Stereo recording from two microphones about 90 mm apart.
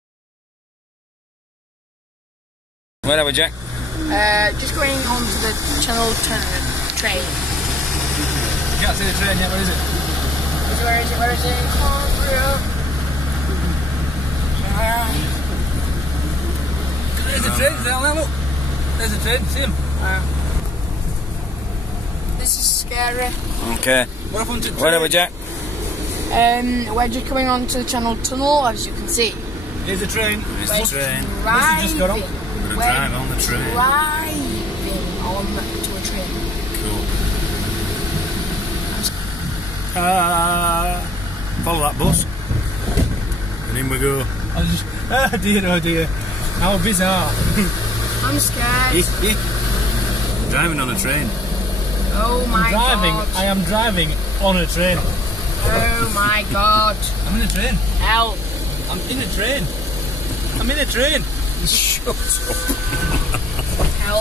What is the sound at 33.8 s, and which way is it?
Music, 45° left (ahead or behind).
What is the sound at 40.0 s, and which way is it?
Speech, 20° left (ahead or behind).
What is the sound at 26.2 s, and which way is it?
A woman's voice, 30° right (ahead or behind).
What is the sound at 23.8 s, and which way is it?
Speech, 20° left (ahead or behind).